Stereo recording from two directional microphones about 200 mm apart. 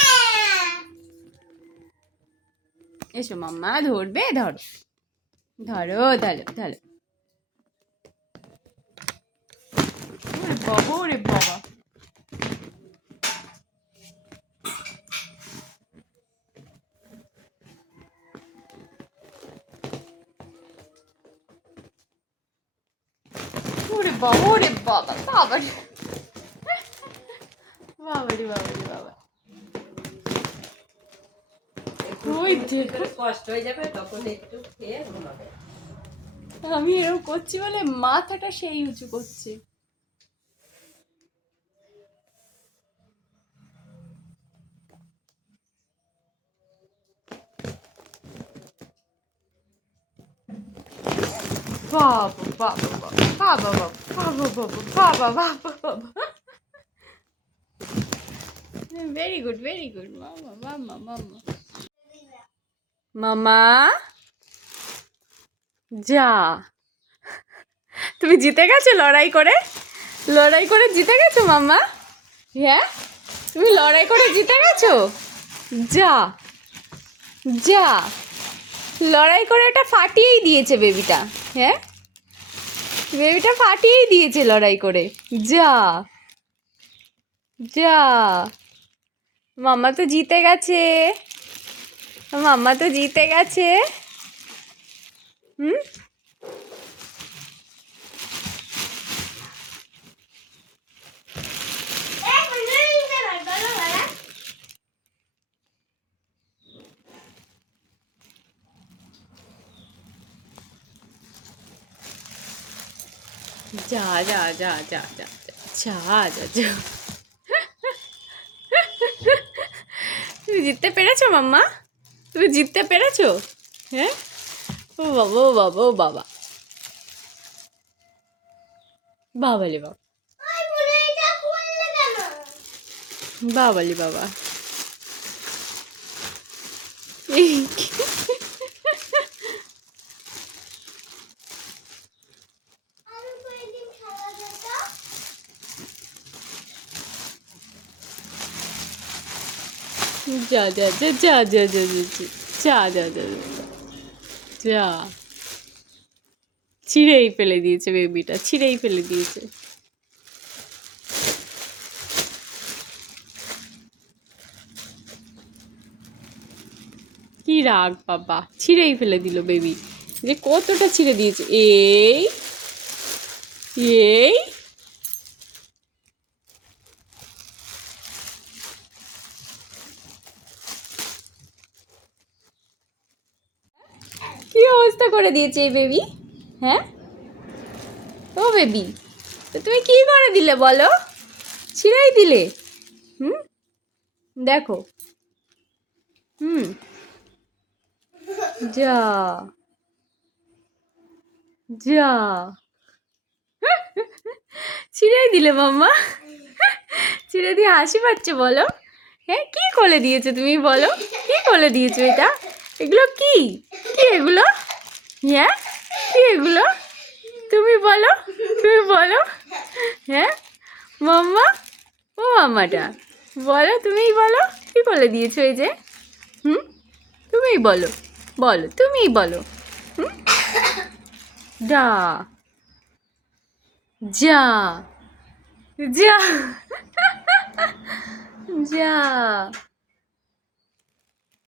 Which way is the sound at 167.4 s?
35° right (ahead or behind).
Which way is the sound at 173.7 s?
30° right (ahead or behind).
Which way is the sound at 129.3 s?
25° right (ahead or behind).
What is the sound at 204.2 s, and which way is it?
A woman's voice, 20° right (ahead or behind).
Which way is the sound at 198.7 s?
15° right (ahead or behind).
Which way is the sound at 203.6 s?
15° right (ahead or behind).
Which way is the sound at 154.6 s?
35° right (ahead or behind).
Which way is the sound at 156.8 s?
35° right (ahead or behind).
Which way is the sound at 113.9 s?
40° right (ahead or behind).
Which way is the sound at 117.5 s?
40° right (ahead or behind).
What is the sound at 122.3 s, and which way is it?
Speech, 45° right (ahead or behind).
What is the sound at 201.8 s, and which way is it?
A woman's voice, 15° right (ahead or behind).